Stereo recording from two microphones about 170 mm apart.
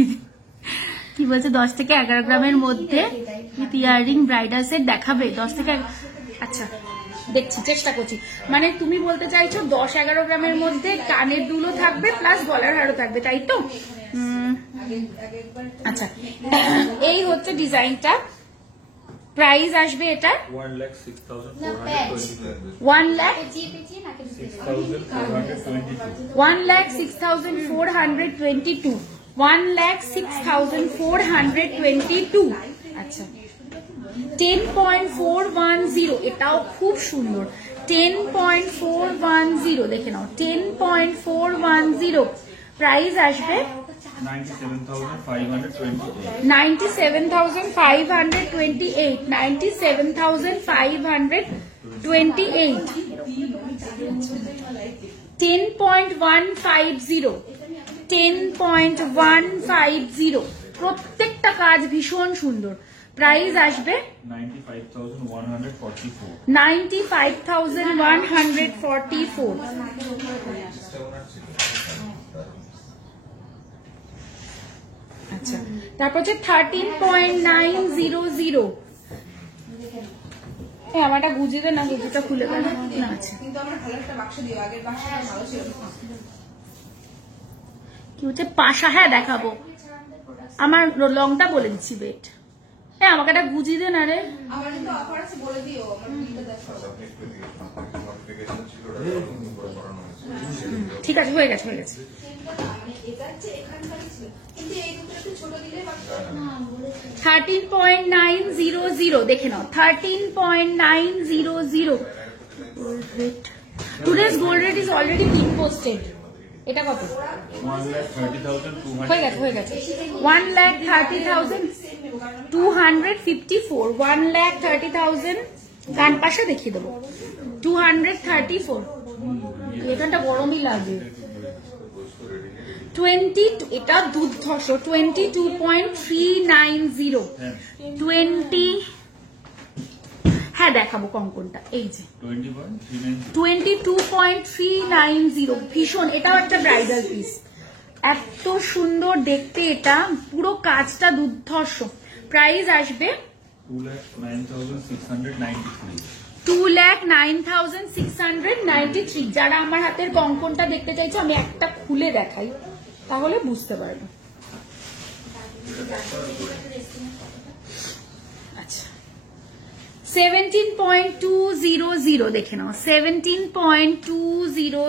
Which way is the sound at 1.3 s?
10° left (ahead or behind).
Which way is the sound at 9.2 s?
20° left (ahead or behind).